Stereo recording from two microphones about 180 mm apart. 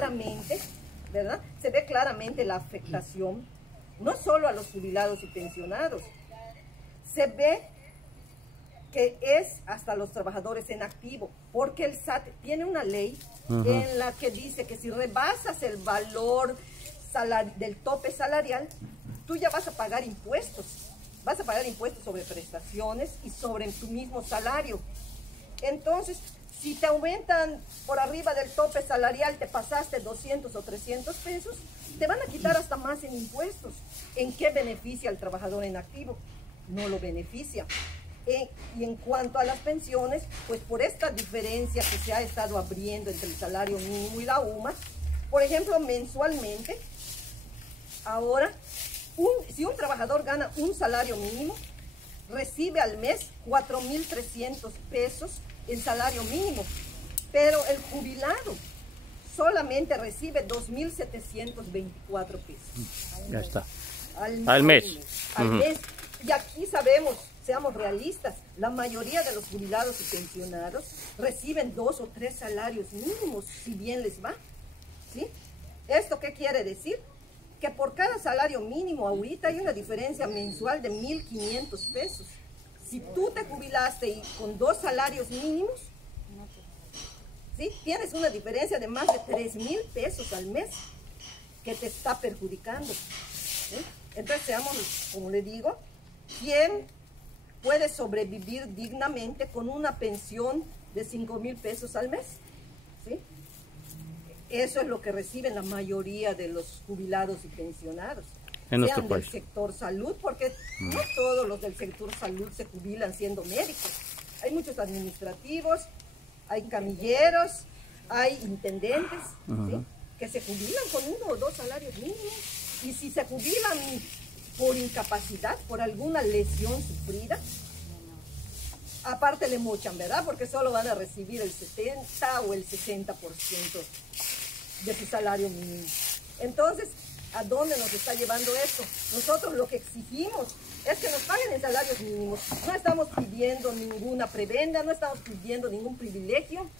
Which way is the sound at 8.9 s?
10° left (ahead or behind).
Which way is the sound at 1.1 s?
10° left (ahead or behind).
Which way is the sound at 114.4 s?
Centre (ahead or behind).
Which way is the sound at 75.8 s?
Centre (ahead or behind).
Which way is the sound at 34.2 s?
5° left (ahead or behind).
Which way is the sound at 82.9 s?
Centre (ahead or behind).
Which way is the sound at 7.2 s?
10° left (ahead or behind).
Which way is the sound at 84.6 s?
Centre (ahead or behind).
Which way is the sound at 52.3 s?
5° left (ahead or behind).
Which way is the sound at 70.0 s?
55° left (ahead or behind).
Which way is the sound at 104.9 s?
5° left (ahead or behind).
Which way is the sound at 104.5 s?
Centre (ahead or behind).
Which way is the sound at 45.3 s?
5° left (ahead or behind).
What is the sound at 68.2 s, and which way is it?
A woman's voice, centre (ahead or behind).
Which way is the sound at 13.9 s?
10° left (ahead or behind).